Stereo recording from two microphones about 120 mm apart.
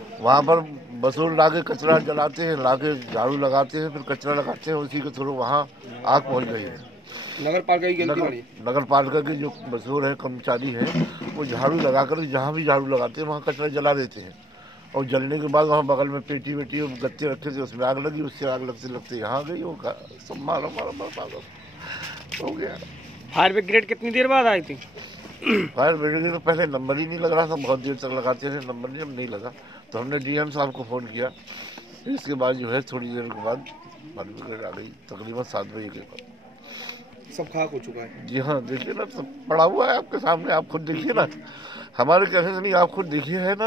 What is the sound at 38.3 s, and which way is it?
A man's voice, 40° right (ahead or behind).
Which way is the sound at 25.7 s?
35° right (ahead or behind).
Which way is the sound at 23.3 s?
Centre (ahead or behind).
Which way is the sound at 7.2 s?
40° right (ahead or behind).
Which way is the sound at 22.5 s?
35° right (ahead or behind).